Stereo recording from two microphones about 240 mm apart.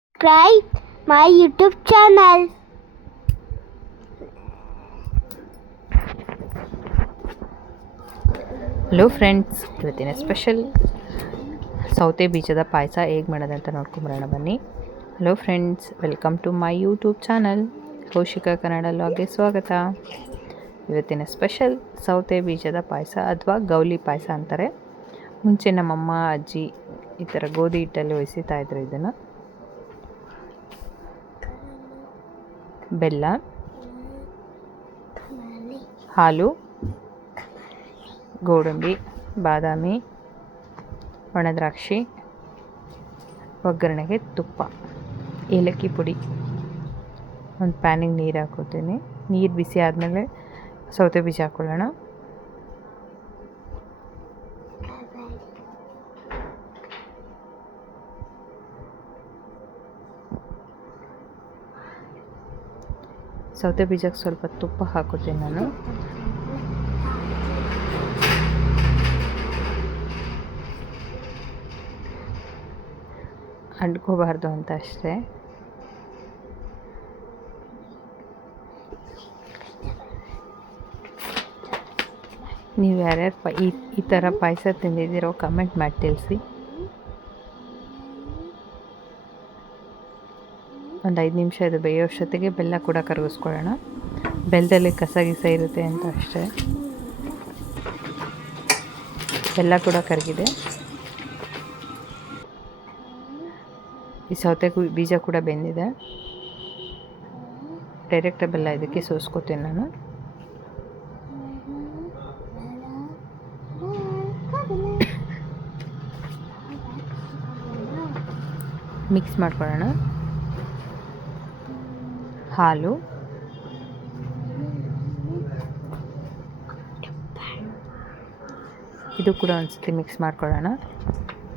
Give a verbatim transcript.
subscribe my YouTube channel. Hello friends, ಇವತ್ತಿನ special ಸೌತೆ ಬೀಜದ ಪಾಯಸ ಹೇಗೆ ಮಾಡೋದು ಅಂತ ನೋಡ್ಕೊಂಬರೋಣ ಬನ್ನಿ. Hello friends, welcome to my YouTube channel Kaushika Kannada ಲಾಗ್ಗೆ ಸ್ವಾಗತ. ಇವತ್ತಿನ ಸ್ಪೆಷಲ್ ಸೌತೆ ಬೀಜದ ಪಾಯಸ ಅಥವಾ ಗೌಲಿ ಪಾಯಸ ಅಂತಾರೆ. ಮುಂಚೆ ನಮ್ಮಮ್ಮ ಅಜ್ಜಿ ಈ ಥರ ಗೋಧಿ ಹಿಟ್ಟಲ್ಲಿ ಹೊಯ್ಸಿತಾ ಇದ್ರು. ಇದನ್ನು ಬೆಲ್ಲ, ಹಾಲು, ಗೋಡಂಬಿ, ಬಾದಾಮಿ, ಒಣದ್ರಾಕ್ಷಿ, ಒಗ್ಗರಣೆಗೆ ತುಪ್ಪ, ಏಲಕ್ಕಿ ಪುಡಿ, ಒಂದು ಪ್ಯಾನಿಗೆ ನೀರು ಹಾಕೋತೀನಿ. ನೀರು ಬಿಸಿ ಆದಮೇಲೆ ಸೌತೆ ಬೀಜ ಹಾಕ್ಕೊಳ್ಳೋಣ. ಸೌತೆ ಬೀಜಕ್ಕೆ ಸ್ವಲ್ಪ ತುಪ್ಪ ಹಾಕೋತೀನಿ ನಾನು. ಅಂಟ್ಕೋಬಾರ್ದು ಅಂತ ಅಷ್ಟೇ. ನೀವು ಯಾರ್ಯಾರು ಪ ಈ ಈ ಥರ ಪಾಯಸ ತಿಂದಿದ್ದೀರೋ ಕಮೆಂಟ್ ಮಾಡಿ ತಿಳಿಸಿ. ಒಂದು ಐದು ನಿಮಿಷ ಇದು ಬೇಯೋಷ್ಟೊತ್ತಿಗೆ ಬೆಲ್ಲ ಕೂಡ ಕರಗಿಸ್ಕೊಳ್ಳೋಣ. ಬೆಲ್ಲದಲ್ಲಿ ಕಸ ಗಿಸ ಇರುತ್ತೆ ಅಂತ ಅಷ್ಟೇ. ಬೆಲ್ಲ ಕೂಡ ಕರಗಿದೆ. ಈ ಸೌತೆ ಬೀಜ ಕೂಡ ಬೆಂದಿದೆ. ಡೈರೆಕ್ಟ್ ಬೆಲ್ಲ ಇದಕ್ಕೆ ಸೋಸ್ಕೋತೀನಿ ನಾನು. ಮಿಕ್ಸ್ ಮಾಡ್ಕೊಳ್ಳೋಣ. ಹಾಲು, ಇದು ಕೂಡ ಒಂದ್ಸತಿ ಮಿಕ್ಸ್ ಮಾಡ್ಕೊಳ್ಳೋಣ.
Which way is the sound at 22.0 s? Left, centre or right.
Centre.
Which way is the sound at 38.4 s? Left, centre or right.
Centre.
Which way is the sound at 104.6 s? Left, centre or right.
Centre.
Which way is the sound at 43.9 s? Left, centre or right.
Centre.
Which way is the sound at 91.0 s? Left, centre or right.
Centre.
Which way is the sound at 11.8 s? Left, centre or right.
Centre.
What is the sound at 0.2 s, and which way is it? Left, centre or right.
A child's voice, right.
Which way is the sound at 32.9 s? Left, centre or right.
Centre.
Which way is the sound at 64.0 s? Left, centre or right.
Centre.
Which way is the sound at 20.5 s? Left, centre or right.
Centre.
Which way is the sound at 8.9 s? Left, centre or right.
Centre.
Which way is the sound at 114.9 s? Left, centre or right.
Centre.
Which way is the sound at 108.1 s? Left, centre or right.
Centre.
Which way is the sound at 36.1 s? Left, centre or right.
Centre.